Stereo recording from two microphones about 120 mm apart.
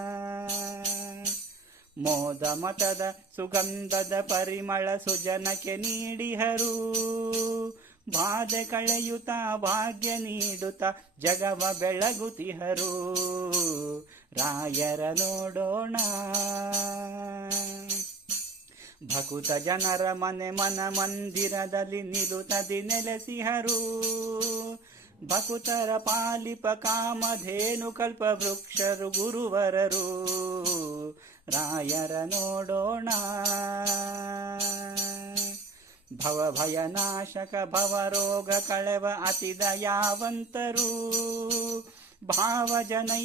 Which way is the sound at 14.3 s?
25° right (ahead or behind).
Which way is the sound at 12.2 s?
15° right (ahead or behind).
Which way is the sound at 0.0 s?
20° right (ahead or behind).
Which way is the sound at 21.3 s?
30° right (ahead or behind).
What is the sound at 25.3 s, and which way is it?
Jingle bell, 30° right (ahead or behind).